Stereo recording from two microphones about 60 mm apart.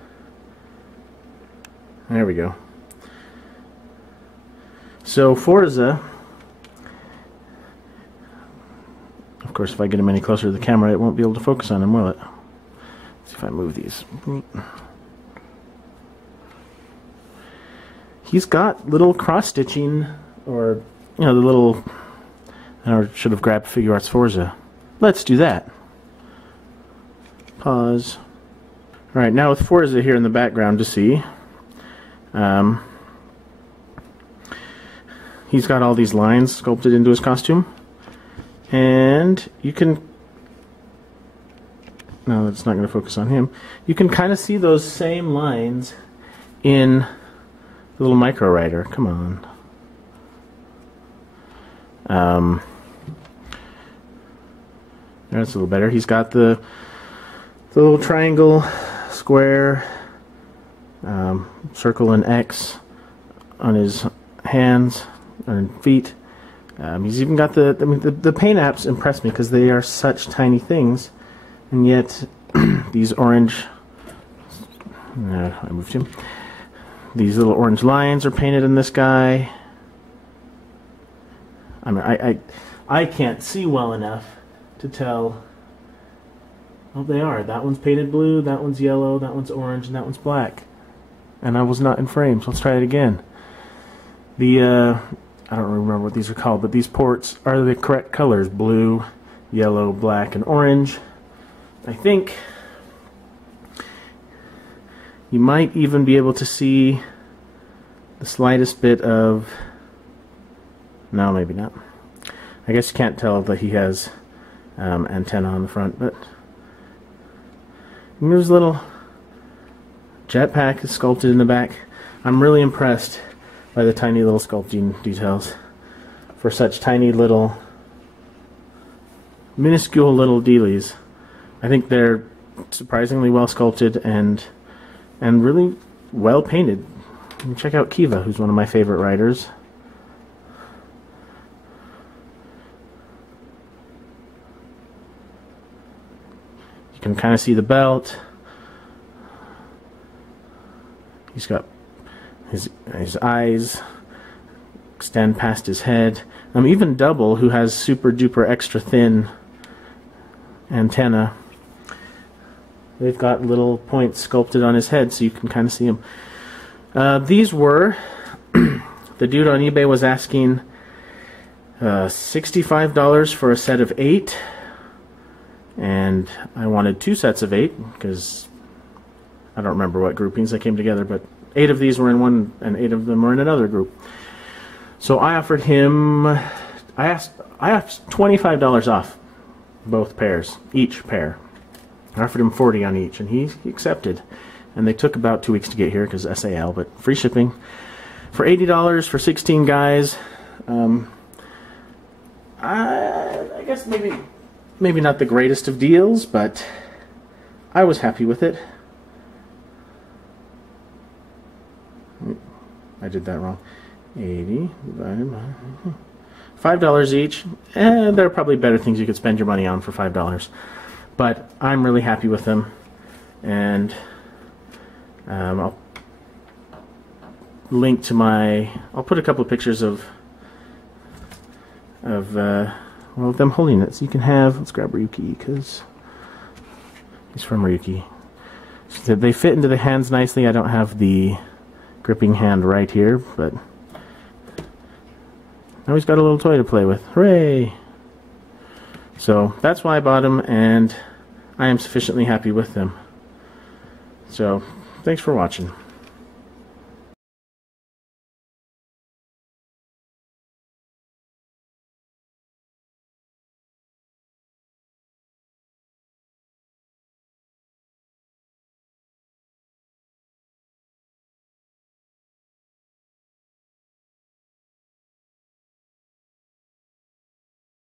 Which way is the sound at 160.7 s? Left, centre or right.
Left.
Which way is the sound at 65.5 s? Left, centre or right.
Left.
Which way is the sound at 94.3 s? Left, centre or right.
Left.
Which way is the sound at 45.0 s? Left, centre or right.
Centre.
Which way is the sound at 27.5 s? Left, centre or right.
Centre.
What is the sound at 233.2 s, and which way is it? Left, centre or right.
Speech, left.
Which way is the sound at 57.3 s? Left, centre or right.
Left.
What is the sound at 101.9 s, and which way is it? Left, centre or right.
Speech, left.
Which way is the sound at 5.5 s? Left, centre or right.
Left.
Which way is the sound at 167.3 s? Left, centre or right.
Left.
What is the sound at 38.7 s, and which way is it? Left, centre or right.
Speech, centre.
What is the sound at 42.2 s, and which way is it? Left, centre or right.
Speech, centre.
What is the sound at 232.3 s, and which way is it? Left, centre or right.
Speech, left.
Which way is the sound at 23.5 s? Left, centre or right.
Left.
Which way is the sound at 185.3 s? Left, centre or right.
Left.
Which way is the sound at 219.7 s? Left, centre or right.
Centre.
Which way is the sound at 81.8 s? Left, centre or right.
Left.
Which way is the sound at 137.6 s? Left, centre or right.
Left.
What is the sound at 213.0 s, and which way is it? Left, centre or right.
Speech, centre.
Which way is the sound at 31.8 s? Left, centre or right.
Left.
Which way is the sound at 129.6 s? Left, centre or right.
Left.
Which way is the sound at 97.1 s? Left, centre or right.
Left.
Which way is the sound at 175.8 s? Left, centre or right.
Left.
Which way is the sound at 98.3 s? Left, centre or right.
Left.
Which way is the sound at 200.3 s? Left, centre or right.
Centre.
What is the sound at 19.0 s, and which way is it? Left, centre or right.
Speech, left.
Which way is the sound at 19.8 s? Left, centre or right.
Left.